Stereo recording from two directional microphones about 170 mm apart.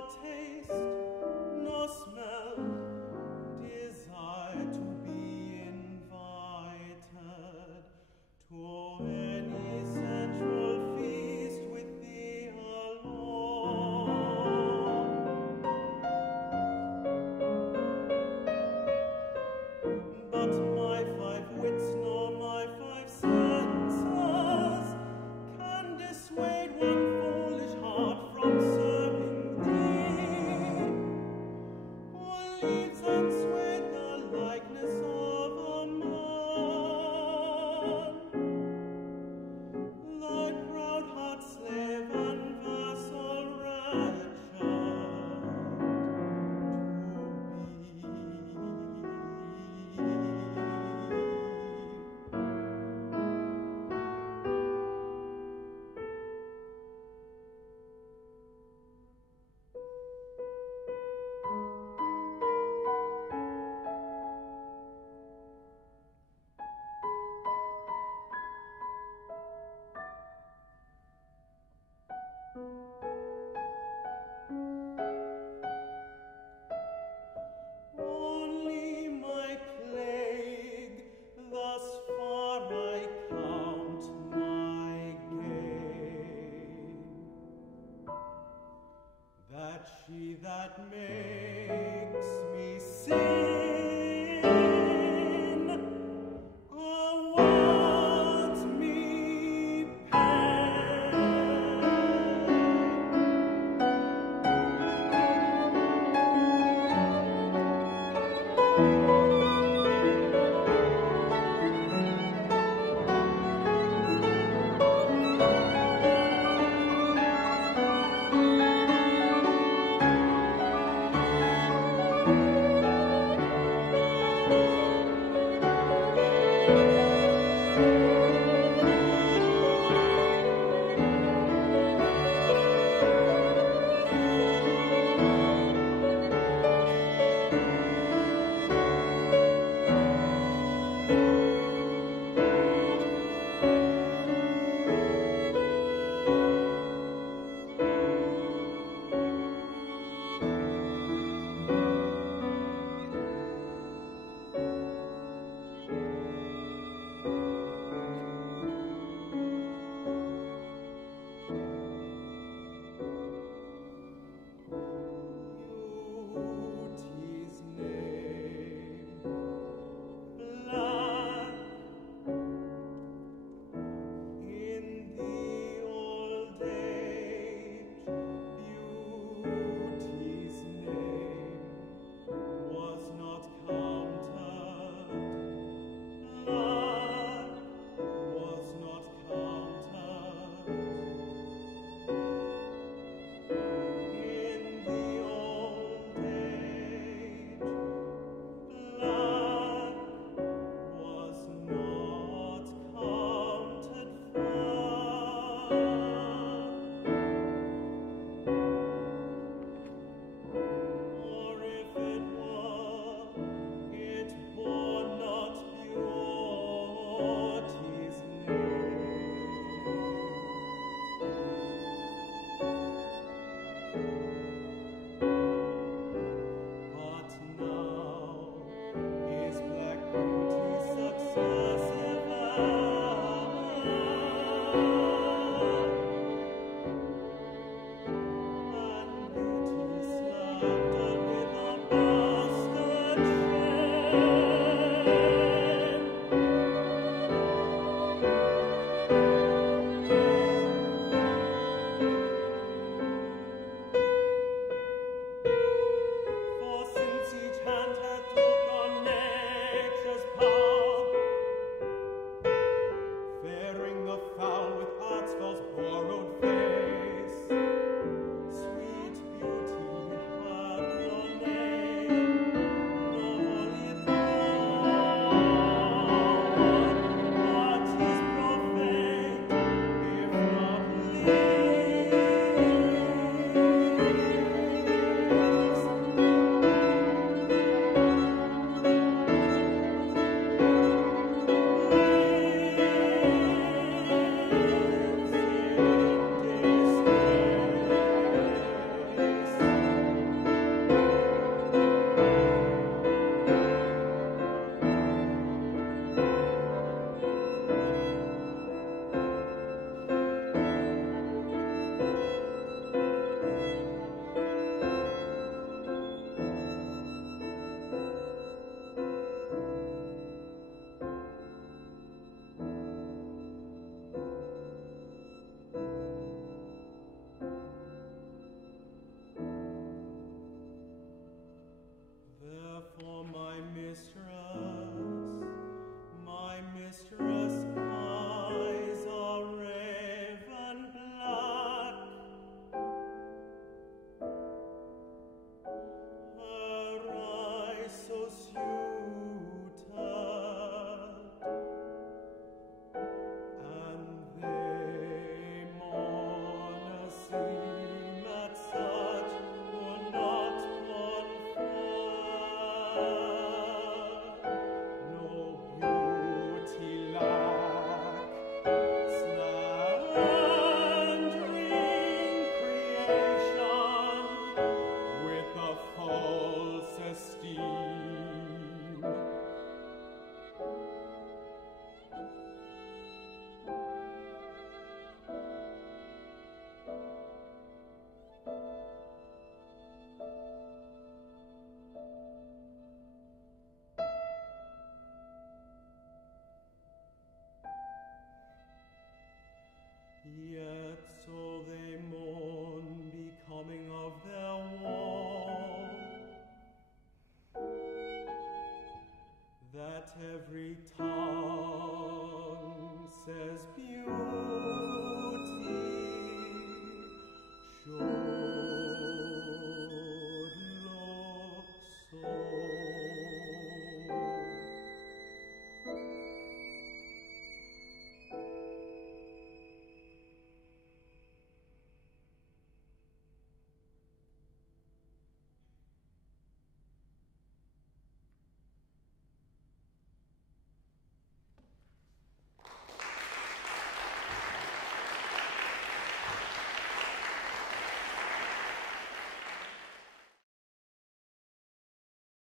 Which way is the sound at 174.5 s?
40° left (ahead or behind).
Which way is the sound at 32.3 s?
40° left (ahead or behind).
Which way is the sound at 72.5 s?
10° left (ahead or behind).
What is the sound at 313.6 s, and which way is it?
Music, 10° right (ahead or behind).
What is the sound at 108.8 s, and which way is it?
Music, 10° right (ahead or behind).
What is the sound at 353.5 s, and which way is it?
Music, 40° left (ahead or behind).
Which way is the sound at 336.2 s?
40° left (ahead or behind).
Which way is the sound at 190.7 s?
15° left (ahead or behind).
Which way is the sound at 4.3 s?
40° left (ahead or behind).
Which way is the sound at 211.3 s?
40° left (ahead or behind).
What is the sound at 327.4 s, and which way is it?
Music, 20° left (ahead or behind).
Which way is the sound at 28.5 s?
15° left (ahead or behind).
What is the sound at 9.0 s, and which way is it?
Music, 40° left (ahead or behind).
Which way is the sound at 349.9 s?
40° left (ahead or behind).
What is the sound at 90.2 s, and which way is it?
Music, 40° left (ahead or behind).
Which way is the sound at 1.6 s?
40° left (ahead or behind).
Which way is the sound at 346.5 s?
40° left (ahead or behind).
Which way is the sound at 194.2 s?
40° left (ahead or behind).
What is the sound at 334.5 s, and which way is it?
Music, 40° left (ahead or behind).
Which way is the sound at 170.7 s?
40° left (ahead or behind).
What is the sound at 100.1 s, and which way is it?
Music, 40° left (ahead or behind).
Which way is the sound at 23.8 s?
40° left (ahead or behind).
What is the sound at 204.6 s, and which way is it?
Opera, 40° left (ahead or behind).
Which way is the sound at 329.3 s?
20° left (ahead or behind).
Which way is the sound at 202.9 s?
40° left (ahead or behind).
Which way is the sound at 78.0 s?
40° left (ahead or behind).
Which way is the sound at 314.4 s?
15° left (ahead or behind).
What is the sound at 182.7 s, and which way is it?
Music, 40° left (ahead or behind).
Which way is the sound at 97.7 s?
40° left (ahead or behind).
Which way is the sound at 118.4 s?
10° right (ahead or behind).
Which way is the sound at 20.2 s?
40° left (ahead or behind).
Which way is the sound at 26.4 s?
40° left (ahead or behind).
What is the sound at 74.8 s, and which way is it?
Music, 10° left (ahead or behind).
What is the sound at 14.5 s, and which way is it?
Music, 5° left (ahead or behind).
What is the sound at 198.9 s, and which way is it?
Music, 40° left (ahead or behind).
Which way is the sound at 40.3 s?
40° left (ahead or behind).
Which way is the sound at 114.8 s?
10° right (ahead or behind).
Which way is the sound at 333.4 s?
40° left (ahead or behind).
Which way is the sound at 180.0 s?
40° left (ahead or behind).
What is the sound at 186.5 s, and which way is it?
Music, 40° left (ahead or behind).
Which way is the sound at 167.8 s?
40° left (ahead or behind).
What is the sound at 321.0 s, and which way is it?
Music, 15° left (ahead or behind).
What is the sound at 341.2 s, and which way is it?
Opera, 40° left (ahead or behind).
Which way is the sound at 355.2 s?
40° left (ahead or behind).